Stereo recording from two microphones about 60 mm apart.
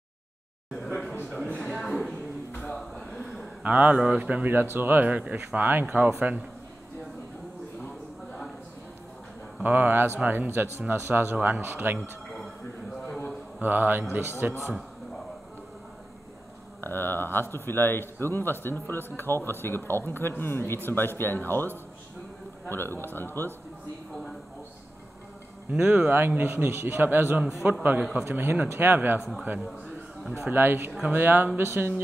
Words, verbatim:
Hallo, ich bin wieder zurück. Ich war einkaufen. Oh, erstmal hinsetzen, das war so anstrengend. Oh, endlich sitzen. Äh, hast du vielleicht irgendwas Sinnvolles gekauft, was wir gebrauchen könnten, wie zum Beispiel ein Haus? Oder irgendwas anderes? Nö, eigentlich nicht. Ich habe eher so einen Football gekauft, den wir hin und her werfen können. Und vielleicht können wir ja ein bisschen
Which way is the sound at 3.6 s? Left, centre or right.
Right.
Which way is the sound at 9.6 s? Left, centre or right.
Right.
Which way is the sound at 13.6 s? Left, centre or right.
Right.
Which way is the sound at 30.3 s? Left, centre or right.
Right.